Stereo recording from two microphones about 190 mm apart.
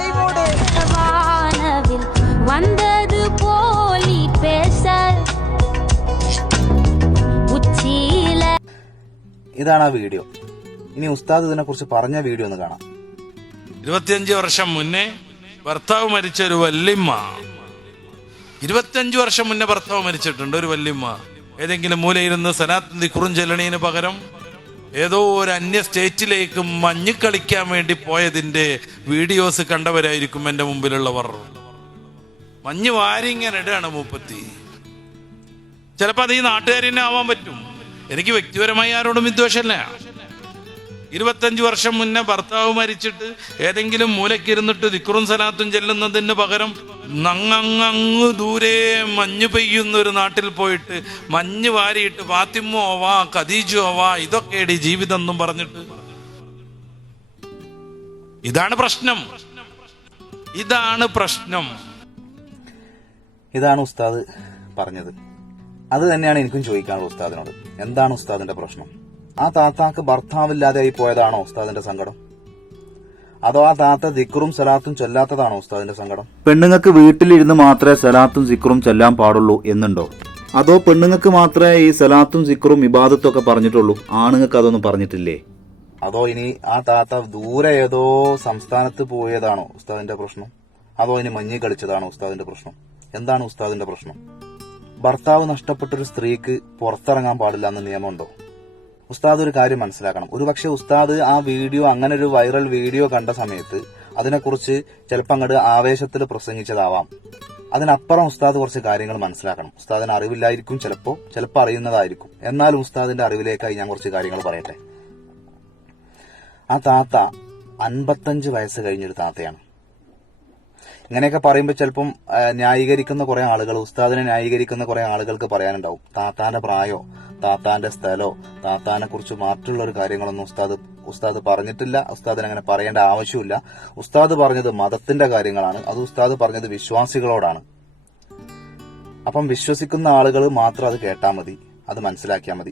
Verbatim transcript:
வந்தது போலி பேச ഉച്ചിയില. ഇതാണ് ആ വീഡിയോ. ഇനി ഉസ്താദ് ഇതിനെ കുറിച്ച് പറഞ്ഞ വീഡിയോ ഒന്ന് കാണാം. ഇരുപത്തിയഞ്ച് വർഷം മുന്നേ ഭർത്താവ് മരിച്ച ഒരു വല്യമ്മ, ഇരുപത്തിയഞ്ചു വർഷം മുന്നേ ഭർത്താവ് മരിച്ചിട്ടുണ്ട്. ഒരു വല്യമ്മ ഏതെങ്കിലും മൂലയിരുന്ന് സനാത്തന്തി കുറുഞ്ചെല്ലണീന് പകരം ഏതോ ഒരു അന്യ സ്റ്റേറ്റിലേക്ക് മഞ്ഞ് കളിക്കാൻ വേണ്ടി പോയതിന്റെ വീഡിയോസ് കണ്ടവരായിരിക്കും എന്റെ മുമ്പിലുള്ളവർ. മഞ്ഞ് വാരിങ്ങനെ ഇടാണ് മൂപ്പത്തി. ചിലപ്പോൾ അത് ഈ നാട്ടുകാരനെ ആവാൻ പറ്റും. എനിക്ക് വ്യക്തിപരമായി ആരോടും വിദ്വേഷമല്ല. ഇരുപത്തഞ്ചു വർഷം മുന്നേ ഭർത്താവ് മരിച്ചിട്ട് ഏതെങ്കിലും മൂലക്കിരുന്നിട്ട് ദിക്റും സലാത്തും ചെല്ലുന്നതിന് പകരം നങ്ങങ്ങ് ദൂരെ മഞ്ഞ് പെയ്യുന്ന ഒരു നാട്ടിൽ പോയിട്ട് മഞ്ഞ് വാരിയിട്ട് ഫാത്തിമോ ആവാ ഖദീജോ ആവാ ഇതൊക്കെയാണ് ജീവിതം എന്നും പറഞ്ഞിട്ട്. ഇതാണ് പ്രശ്നം, ഇതാണ് പ്രശ്നം. ഇതാണ് ഉസ്താദ് പറഞ്ഞത്. അത് തന്നെയാണ് എനിക്കും ചോദിക്കാനുള്ളത് ഉസ്താദിനോട്. എന്താണ് ഉസ്താദിന്റെ പ്രശ്നം? ആ താത്താക്ക് ഭർത്താവില്ലാതെയായി പോയതാണോ ഉസ്താദിന്റെ സങ്കടം? അതോ ആ താത്ത ദിക്റും സലാത്തും ചൊല്ലാത്തതാണോ ഉസ്താദിന്റെ സങ്കടം? പെണ്ണുങ്ങൾക്ക് വീട്ടിലിരുന്ന് മാത്രമേ സലാത്തും സിക്റും ചൊല്ലാൻ പാടുള്ളൂ എന്നുണ്ടോ? അതോ പെണ്ണുങ്ങൾക്ക് മാത്രമേ ഈ സലാത്തും സിക്റും ഇബാദത്തും ഒക്കെ പറഞ്ഞിട്ടുള്ളൂ, ആണുങ്ങൾക്ക് അതൊന്നും പറഞ്ഞിട്ടില്ലേ? അതോ ഇനി ആ താത്ത ദൂരെ ഏതോ സംസ്ഥാനത്ത് പോയതാണോ ഉസ്താദിന്റെ പ്രശ്നം? അതോ ഇനി മഞ്ഞ് കളിച്ചതാണോ ഉസ്താദിന്റെ പ്രശ്നം? എന്താണ് ഉസ്താദിന്റെ പ്രശ്നം? ഭർത്താവ് നഷ്ടപ്പെട്ടൊരു സ്ത്രീക്ക് പുറത്തിറങ്ങാൻ പാടില്ല എന്ന നിയമമുണ്ടോ? ഉസ്താദ് ഒരു കാര്യം മനസ്സിലാക്കണം. ഒരുപക്ഷെ ഉസ്താദ് ആ വീഡിയോ, അങ്ങനെ ഒരു വൈറൽ വീഡിയോ കണ്ട സമയത്ത് അതിനെക്കുറിച്ച് ചിലപ്പോൾ അങ്ങോട്ട് ആവേശത്തിൽ പ്രസംഗിച്ചതാവാം. അതിനപ്പുറം ഉസ്താദ് കുറച്ച് കാര്യങ്ങൾ മനസ്സിലാക്കണം. ഉസ്താദിന് അറിവില്ലായിരിക്കും, ചിലപ്പോൾ ചിലപ്പോൾ അറിയുന്നതായിരിക്കും. എന്നാലും ഉസ്താദിന്റെ അറിവിലേക്കായി ഞാൻ കുറച്ച് കാര്യങ്ങൾ പറയട്ടെ. ആ താത്ത അൻപത്തഞ്ച് വയസ്സ് കഴിഞ്ഞൊരു താത്തയാണ്. ഇങ്ങനെയൊക്കെ പറയുമ്പോൾ ചിലപ്പം ന്യായീകരിക്കുന്ന കുറെ ആളുകൾ, ഉസ്താദിനെ ന്യായീകരിക്കുന്ന കുറെ ആളുകൾക്ക് പറയാനുണ്ടാവും, താത്താന്റെ പ്രായോ താത്താന്റെ സ്ഥലോ താത്താനെ കുറിച്ച് മറ്റുള്ള ഒരു കാര്യങ്ങളൊന്നും ഉസ്താദ് ഉസ്താദ് പറഞ്ഞിട്ടില്ല. ഉസ്താദിന് അങ്ങനെ പറയേണ്ട ആവശ്യമില്ല. ഉസ്താദ് പറഞ്ഞത് മതത്തിന്റെ കാര്യങ്ങളാണ്. അത് ഉസ്താദ് പറഞ്ഞത് വിശ്വാസികളോടാണ്. അപ്പം വിശ്വസിക്കുന്ന ആളുകൾ മാത്രം അത് കേട്ടാൽ മതി, അത് മനസ്സിലാക്കിയാൽ മതി.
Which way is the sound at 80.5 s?
20° right (ahead or behind).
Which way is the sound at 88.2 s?
Centre (ahead or behind).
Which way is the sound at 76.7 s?
10° right (ahead or behind).